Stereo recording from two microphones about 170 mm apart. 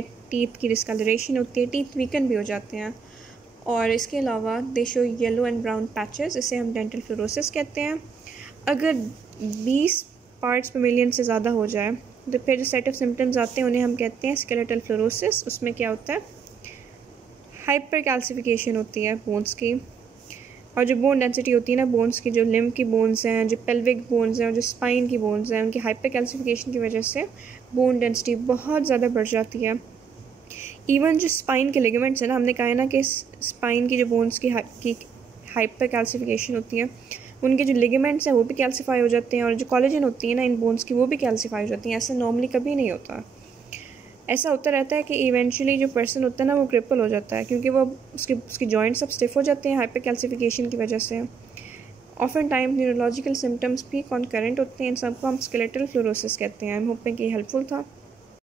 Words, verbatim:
Teeth की discolouration होती है, टीथ वीकन भी हो जाते हैं। और इसके अलावा दे show yellow and brown patches, इसे हम डेंटल फ्लोरोसिस कहते हैं। अगर बीस पार्ट्स पर मिलियन से ज़्यादा हो जाए तो फिर जो सेट ऑफ सिम्टम्स आते हैं उन्हें हम कहते हैं स्केलेटल फ्लोरोसिस। उसमें क्या होता है, हाइपर कैल्सिफिकेशन होती है बोन्स की, और जो बोन डेंसिटी होती है ना बोन्स की, जो लिम्ब की बोन्स हैं, जो पेल्विक बोन्स हैं और जो स्पाइन की बोन्स हैं, उनकी हाइपर कैल्सिफिकेशन की वजह से बोन डेंसिटी बहुत ज़्यादा बढ़ जाती है। इवन जो स्पाइन के लिगामेंट्स हैं ना, हमने कहा है ना कि स्पाइन की जो बोन्स की की हाइपर कैल्सिफिकेशन होती है, उनके जो लिगामेंट्स हैं वो भी कैल्सिफाई हो जाते हैं, और जो कोलेजन होती है ना इन बोन्स की वो भी कैल्सिफाई हो जाती हैं। ऐसा नॉर्मली कभी नहीं होता। ऐसा होता रहता है कि इवेंचुअली जो पर्सन होता है ना वो क्रिपल हो जाता है, क्योंकि वो उसके उसके जॉइंट्स सब स्टिफ हो जाते हैं हाइपर कैल्सिफिकेशन की वजह से। ऑफन टाइम न्यूरोलॉजिकल सिम्टम्स भी कॉन्करेंट होते हैं। इन सबको हम स्केलेटल फ्लोरोसिस कहते हैं। आई होप कि ये हेल्पफुल था।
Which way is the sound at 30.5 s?
15° right (ahead or behind).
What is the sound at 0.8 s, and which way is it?
A woman's voice, 5° right (ahead or behind).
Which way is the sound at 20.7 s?
10° right (ahead or behind).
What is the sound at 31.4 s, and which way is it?
A woman's voice, 15° right (ahead or behind).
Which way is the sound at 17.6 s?
15° right (ahead or behind).